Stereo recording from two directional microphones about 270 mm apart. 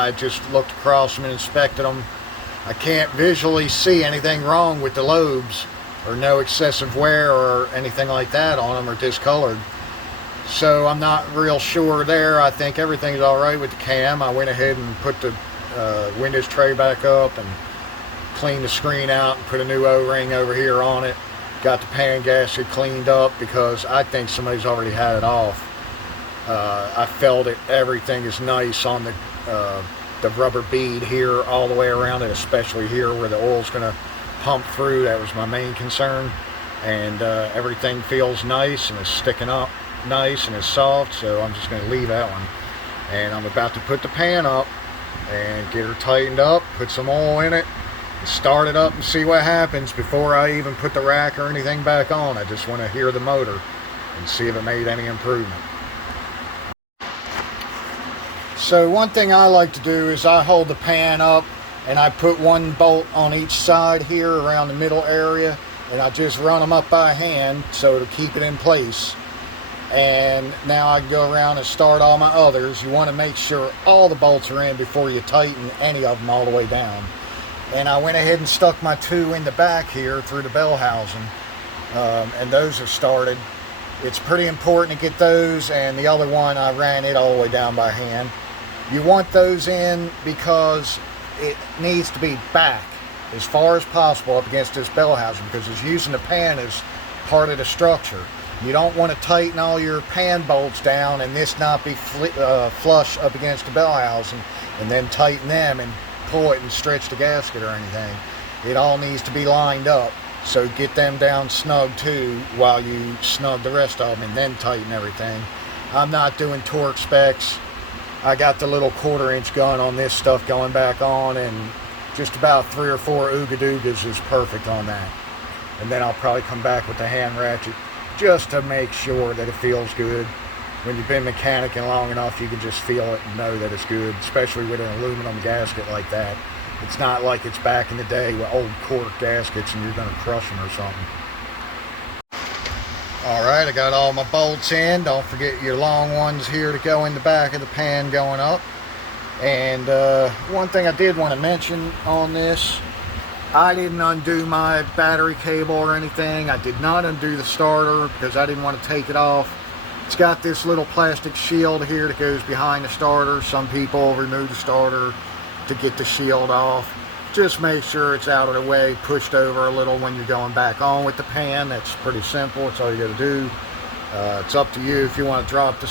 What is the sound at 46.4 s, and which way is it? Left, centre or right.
Speech, centre.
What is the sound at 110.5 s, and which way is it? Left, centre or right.
Speech, centre.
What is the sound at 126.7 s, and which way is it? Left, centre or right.
Speech, centre.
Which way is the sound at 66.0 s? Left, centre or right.
Centre.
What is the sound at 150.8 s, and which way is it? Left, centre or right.
Speech, centre.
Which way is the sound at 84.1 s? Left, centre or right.
Centre.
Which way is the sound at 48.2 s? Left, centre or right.
Centre.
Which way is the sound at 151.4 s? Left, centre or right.
Right.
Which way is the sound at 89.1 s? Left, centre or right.
Centre.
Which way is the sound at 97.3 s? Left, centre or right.
Centre.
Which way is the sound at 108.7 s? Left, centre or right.
Centre.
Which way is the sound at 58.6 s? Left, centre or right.
Centre.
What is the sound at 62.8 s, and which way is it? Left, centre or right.
Speech, right.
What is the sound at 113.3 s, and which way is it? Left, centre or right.
Speech, centre.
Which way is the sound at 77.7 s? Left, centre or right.
Centre.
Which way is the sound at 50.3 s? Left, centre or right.
Centre.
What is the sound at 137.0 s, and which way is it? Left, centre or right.
Speech, centre.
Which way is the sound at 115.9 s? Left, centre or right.
Centre.